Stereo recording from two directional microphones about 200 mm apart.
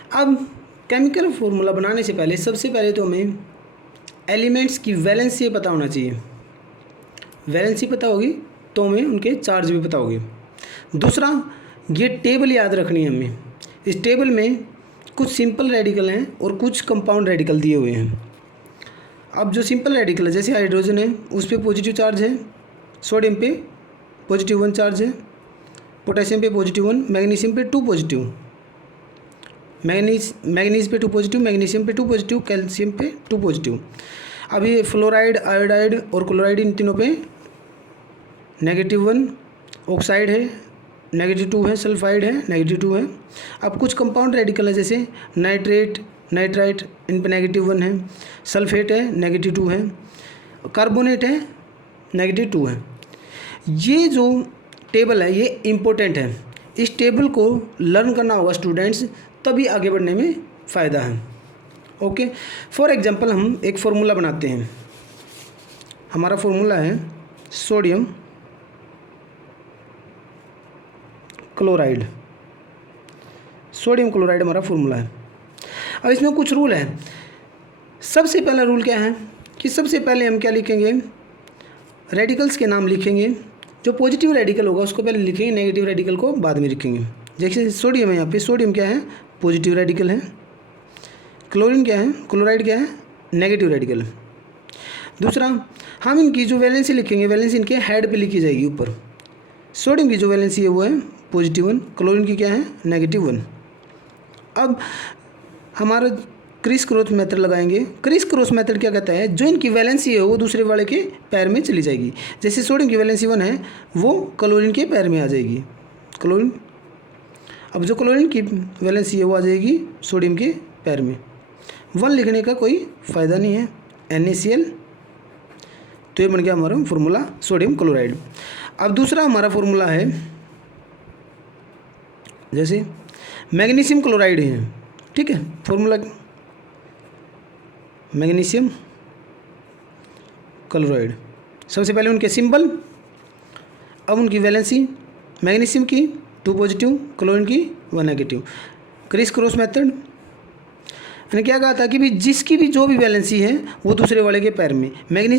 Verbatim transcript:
अब chemical formula बनाने से पहले सबसे पहले तो हमें एलिमेंट्स की वैलेंसी पता होना चाहिए। वैलेंसी पता होगी तो हमें उनके चार्ज भी पता होगी। दूसरा, ये टेबल याद रखनी है हमें। इस टेबल में कुछ सिंपल रेडिकल हैं और कुछ कंपाउंड रेडिकल दिए हुए हैं। अब जो सिंपल रेडिकल है, जैसे हाइड्रोजन है, उस पर पॉजिटिव चार्ज है, सोडियम पे पॉजिटिव वन चार्ज है, पोटेशियम पे पॉजिटिव वन, मैग्नीशियम पे टू पॉजिटिव, मैग्नीज मैग्नीज पे टू पॉजिटिव, मैग्नीशियम पे टू पॉजिटिव, कैल्शियम पे टू पॉजिटिव। अब ये फ्लोराइड, आयोडाइड और क्लोराइड, इन तीनों पे नेगेटिव वन, ऑक्साइड है नेगेटिव टू है, सल्फाइड है नेगेटिव टू है। अब कुछ कंपाउंड रेडिकल है, जैसे नाइट्रेट, नाइट्राइट, इन पे नेगेटिव वन है, सल्फेट है नेगेटिव टू है, कार्बोनेट है नेगेटिव टू है। ये जो टेबल है ये इम्पोर्टेंट है। इस टेबल को लर्न करना होगा स्टूडेंट्स, तभी आगे बढ़ने में फ़ायदा है। ओके, फॉर एग्जांपल हम एक फार्मूला बनाते हैं। हमारा फार्मूला है सोडियम क्लोराइड, सोडियम क्लोराइड हमारा फार्मूला है। अब इसमें कुछ रूल है। सबसे पहला रूल क्या है कि सबसे पहले हम क्या लिखेंगे, रेडिकल्स के नाम लिखेंगे। जो पॉजिटिव रेडिकल होगा उसको पहले लिखेंगे, नेगेटिव रेडिकल को बाद में लिखेंगे। जैसे सोडियम है, यहाँ पे सोडियम क्या है, पॉजिटिव रेडिकल है। क्लोरीन क्या है, क्लोराइड क्या है, नेगेटिव रेडिकल है। दूसरा, हम इनकी जो वैलेंसी लिखेंगे, वैलेंसी इनके हेड पे लिखी जाएगी ऊपर। सोडियम की जो वैलेंसी है वो है पॉजिटिव वन, क्लोरीन की क्या है, नेगेटिव वन। अब हमारा क्रिस क्रॉस मेथड लगाएंगे। क्रिस क्रॉस मेथड क्या कहता है, जो इनकी वैलेंसी है वो दूसरे वाले के पैर में चली जाएगी। जैसे सोडियम की वैलेंसी वन है वो क्लोरीन के पैर में आ जाएगी, क्लोरीन। अब जो क्लोरीन की वैलेंसी है वो आ जाएगी सोडियम के पैर में। वन लिखने का कोई फ़ायदा नहीं है, एन ए सी एल। तो ये बन गया हमारा फार्मूला सोडियम क्लोराइड। अब दूसरा हमारा फार्मूला है, जैसे मैग्नीशियम क्लोराइड है, ठीक है। फार्मूला मैग्नीशियम क्लोराइड, सबसे पहले उनके सिंबल, अब उनकी वैलेंसी, मैग्नीशियम की टू पॉजिटिव, क्लोरीन की one negative. Criss cross method, मैंने क्या कहा था कि भी जिसकी भी जो भी वैलेंसी है वो दूसरे वाले के पैर में, मैग्नीशियम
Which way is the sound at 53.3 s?
55° right (ahead or behind).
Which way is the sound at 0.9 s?
55° right (ahead or behind).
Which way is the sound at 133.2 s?
55° right (ahead or behind).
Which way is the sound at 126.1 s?
55° right (ahead or behind).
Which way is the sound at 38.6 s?
55° right (ahead or behind).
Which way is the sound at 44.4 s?
60° right (ahead or behind).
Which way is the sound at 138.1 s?
55° right (ahead or behind).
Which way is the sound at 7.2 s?
50° right (ahead or behind).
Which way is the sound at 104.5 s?
55° right (ahead or behind).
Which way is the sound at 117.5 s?
55° right (ahead or behind).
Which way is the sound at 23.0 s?
55° right (ahead or behind).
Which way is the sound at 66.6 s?
55° right (ahead or behind).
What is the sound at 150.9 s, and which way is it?
Speech, 55° right (ahead or behind).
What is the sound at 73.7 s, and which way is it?
A man's voice, 40° right (ahead or behind).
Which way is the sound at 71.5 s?
45° right (ahead or behind).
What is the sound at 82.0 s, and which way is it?
Speech, 55° right (ahead or behind).